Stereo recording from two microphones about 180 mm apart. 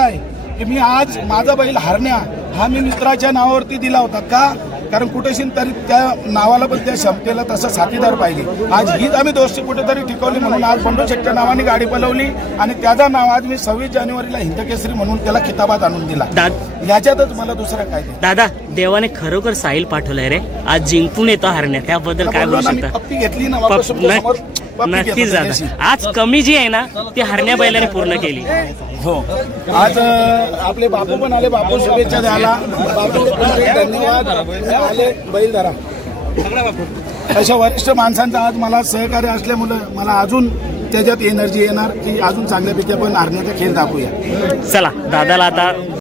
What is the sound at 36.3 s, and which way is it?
Speech, 45° left (ahead or behind).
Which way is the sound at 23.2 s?
Centre (ahead or behind).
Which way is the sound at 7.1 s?
15° left (ahead or behind).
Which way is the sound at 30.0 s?
5° right (ahead or behind).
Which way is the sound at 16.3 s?
5° right (ahead or behind).